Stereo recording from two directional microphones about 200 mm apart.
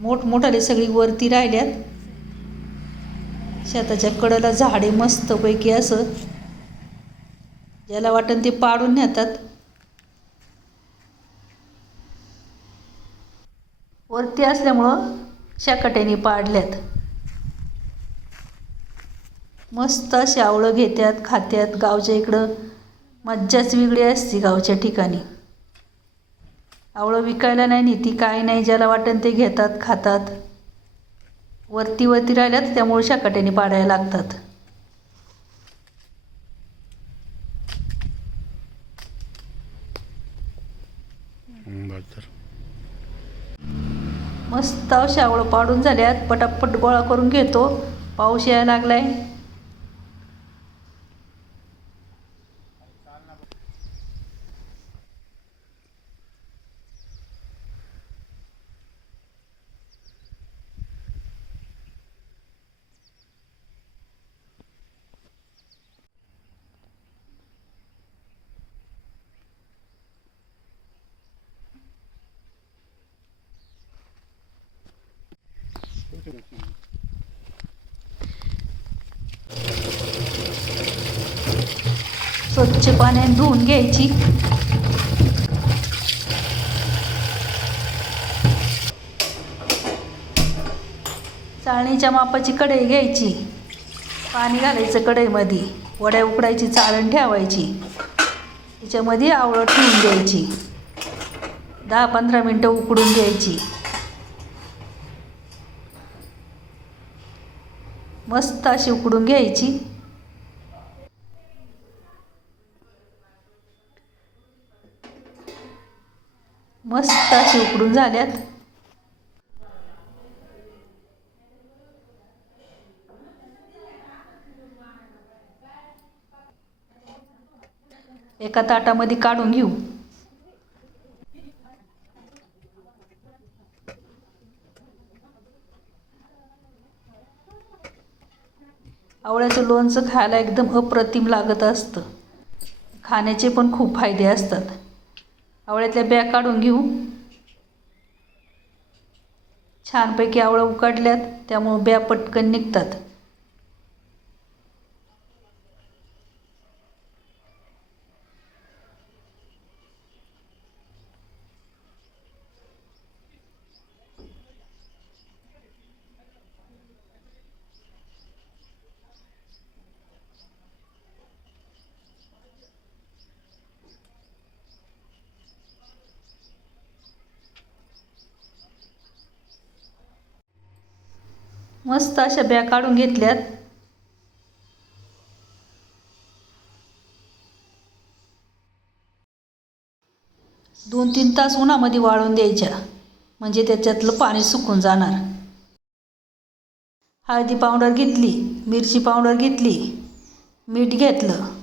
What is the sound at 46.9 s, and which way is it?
Speech, 25° right (ahead or behind).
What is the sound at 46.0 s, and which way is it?
A woman's voice, centre (ahead or behind).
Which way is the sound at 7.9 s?
Centre (ahead or behind).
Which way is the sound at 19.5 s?
5° right (ahead or behind).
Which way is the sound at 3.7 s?
Centre (ahead or behind).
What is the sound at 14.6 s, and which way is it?
A woman's voice, 20° right (ahead or behind).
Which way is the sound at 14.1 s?
20° right (ahead or behind).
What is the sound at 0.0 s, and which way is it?
A woman's voice, centre (ahead or behind).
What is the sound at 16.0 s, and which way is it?
A woman's voice, 20° right (ahead or behind).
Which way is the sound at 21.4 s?
25° right (ahead or behind).